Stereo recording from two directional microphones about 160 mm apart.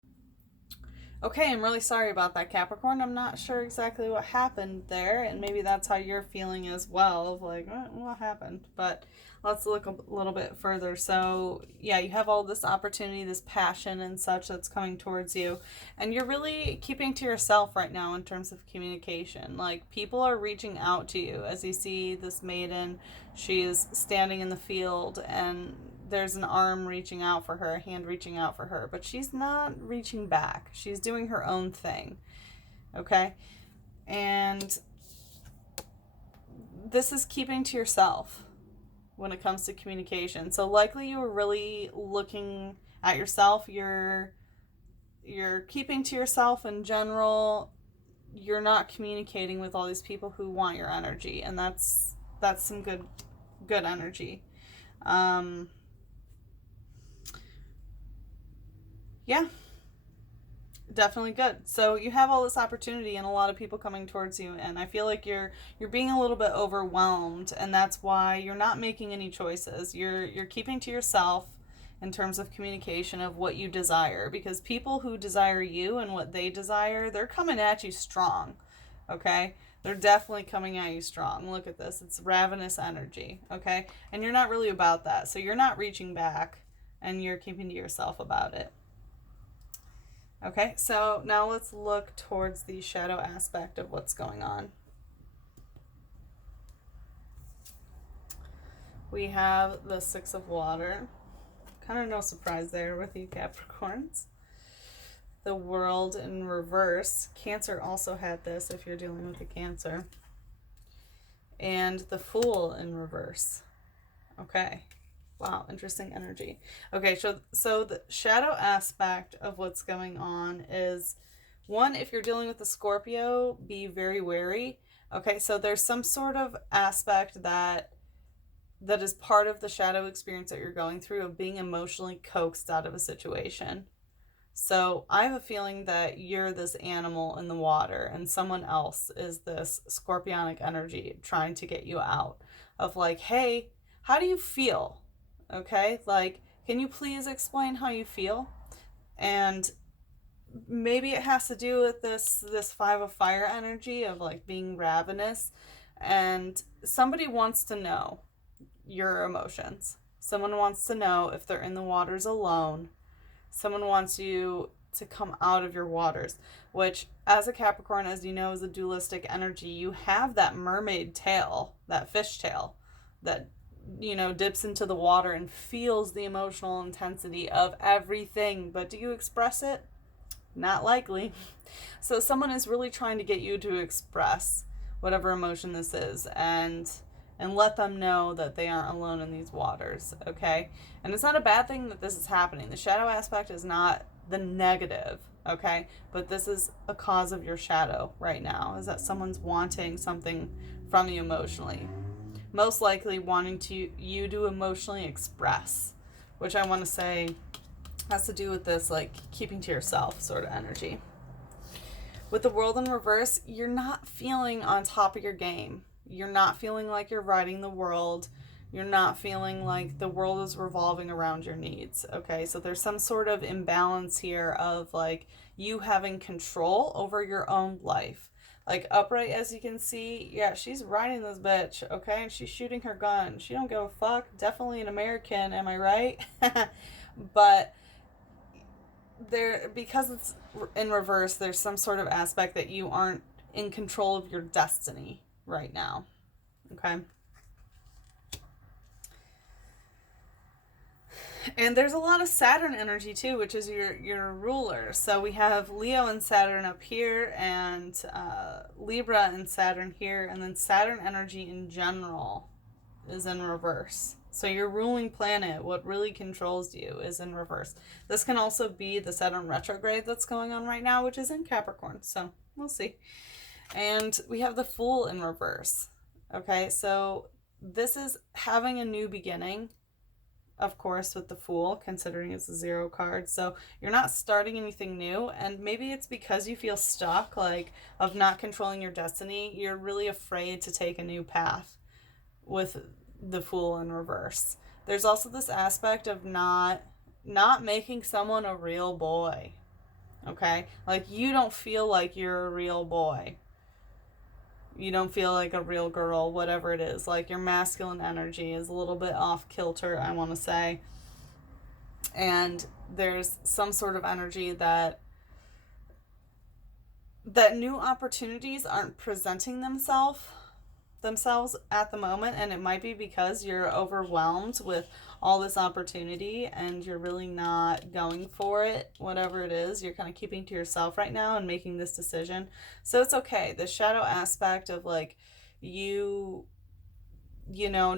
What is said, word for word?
Okay, I'm really sorry about that, Capricorn. I'm not sure exactly what happened there, and maybe that's how you're feeling as well, of like, what, what happened? But let's look a little bit further. So, yeah, you have all this opportunity, this passion and such that's coming towards you, and you're really keeping to yourself right now in terms of communication. Like, people are reaching out to you. As you see this maiden, she is standing in the field, and there's an arm reaching out for her, a hand reaching out for her, but she's not reaching back. She's doing her own thing, okay? And this is keeping to yourself when it comes to communication. So likely you were really looking at yourself. You're, you're keeping to yourself in general. You're not communicating with all these people who want your energy, and that's, that's some good, good energy. Um... Yeah, definitely good. So you have all this opportunity and a lot of people coming towards you, and I feel like you're you're being a little bit overwhelmed, and that's why you're not making any choices. You're you're keeping to yourself in terms of communication of what you desire, because people who desire you and what they desire, they're coming at you strong. Okay? They're definitely coming at you strong. Look at this. It's ravenous energy, okay? And you're not really about that. So you're not reaching back, and you're keeping to yourself about it. Okay, so now let's look towards the shadow aspect of what's going on. We have the Six of Water. Kind of no surprise there with you Capricorns. The World in reverse. Cancer also had this if you're dealing with a Cancer. And the Fool in reverse. Okay. Wow, interesting energy. Okay, so so the shadow aspect of what's going on is, one, if you're dealing with a Scorpio, be very wary. Okay, so there's some sort of aspect that that is part of the shadow experience that you're going through of being emotionally coaxed out of a situation. So I have a feeling that you're this animal in the water and someone else is this scorpionic energy trying to get you out of like, hey, how do you feel? Okay, like, can you please explain how you feel? And maybe it has to do with this this Five of Fire energy of like being ravenous, and somebody wants to know your emotions. Someone wants to know if they're in the waters alone. Someone wants you to come out of your waters, which as a Capricorn, as you know, is a dualistic energy. You have that mermaid tail, that fish tail that, you know, dips into the water and feels the emotional intensity of everything. But do you express it? Not likely. So someone is really trying to get you to express whatever emotion this is, and and let them know that they aren't alone in these waters, okay? And it's not a bad thing that this is happening. The shadow aspect is not the negative, okay? But this is a cause of your shadow right now, is that someone's wanting something from you emotionally. Most likely wanting to you to emotionally express, which I want to say has to do with this, like, keeping to yourself sort of energy. With the World in reverse, you're not feeling on top of your game. You're not feeling like you're riding the world. You're not feeling like the world is revolving around your needs, okay? So there's some sort of imbalance here of, like, you having control over your own life. Like, upright, as you can see, yeah, she's riding this bitch, okay? And she's shooting her gun. She don't give a fuck. Definitely an American, am I right? But there, because it's in reverse, there's some sort of aspect that you aren't in control of your destiny right now, okay? And there's a lot of Saturn energy too, which is your your ruler. So we have Leo and Saturn up here, and uh, Libra and Saturn here, and then Saturn energy in general is in reverse. So your ruling planet, what really controls you, is in reverse. This can also be the Saturn retrograde that's going on right now, which is in Capricorn. So we'll see. And we have the Fool in reverse. Okay, so this is having a new beginning, of course, with the Fool, considering it's a zero card. So you're not starting anything new, and maybe it's because you feel stuck, like, of not controlling your destiny. You're really afraid to take a new path with the Fool in reverse. There's also this aspect of not not making someone a real boy, okay? Like, you don't feel like you're a real boy. You don't feel like a real girl, whatever it is. Like, your masculine energy is a little bit off kilter, I want to say. And there's some sort of energy that that new opportunities aren't presenting themselves themselves at the moment, and it might be because you're overwhelmed with all this opportunity and you're really not going for it. Whatever it is, you're kind of keeping to yourself right now and making this decision. So it's okay. The shadow aspect of, like, you you know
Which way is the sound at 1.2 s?
30° left (ahead or behind).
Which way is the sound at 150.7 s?
30° left (ahead or behind).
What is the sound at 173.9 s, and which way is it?
Speech, 30° left (ahead or behind).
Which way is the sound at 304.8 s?
35° left (ahead or behind).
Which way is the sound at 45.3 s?
30° left (ahead or behind).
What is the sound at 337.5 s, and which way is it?
Speech, 30° left (ahead or behind).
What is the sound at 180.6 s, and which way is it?
A woman's voice, 25° left (ahead or behind).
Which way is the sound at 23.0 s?
35° left (ahead or behind).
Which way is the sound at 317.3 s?
35° left (ahead or behind).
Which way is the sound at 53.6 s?
30° left (ahead or behind).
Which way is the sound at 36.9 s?
30° left (ahead or behind).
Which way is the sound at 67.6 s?
35° left (ahead or behind).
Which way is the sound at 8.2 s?
30° left (ahead or behind).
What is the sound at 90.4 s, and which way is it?
Speech, 30° left (ahead or behind).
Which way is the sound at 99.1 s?
35° left (ahead or behind).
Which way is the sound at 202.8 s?
30° left (ahead or behind).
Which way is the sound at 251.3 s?
25° left (ahead or behind).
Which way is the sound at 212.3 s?
30° left (ahead or behind).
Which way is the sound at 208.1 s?
35° left (ahead or behind).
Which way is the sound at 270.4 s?
30° left (ahead or behind).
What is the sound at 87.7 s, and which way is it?
Speech, 30° left (ahead or behind).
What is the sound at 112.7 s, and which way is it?
Speech, 30° left (ahead or behind).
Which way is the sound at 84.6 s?
35° left (ahead or behind).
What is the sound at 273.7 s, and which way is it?
A woman's voice, 30° left (ahead or behind).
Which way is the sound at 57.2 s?
25° left (ahead or behind).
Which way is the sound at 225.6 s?
30° left (ahead or behind).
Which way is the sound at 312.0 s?
30° left (ahead or behind).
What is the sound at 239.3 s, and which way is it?
A woman's voice, 40° left (ahead or behind).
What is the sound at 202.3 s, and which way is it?
Music, 30° left (ahead or behind).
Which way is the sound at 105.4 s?
30° left (ahead or behind).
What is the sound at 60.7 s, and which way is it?
Speech, 25° left (ahead or behind).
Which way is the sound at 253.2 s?
35° left (ahead or behind).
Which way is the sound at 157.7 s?
30° left (ahead or behind).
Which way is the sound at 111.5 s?
30° left (ahead or behind).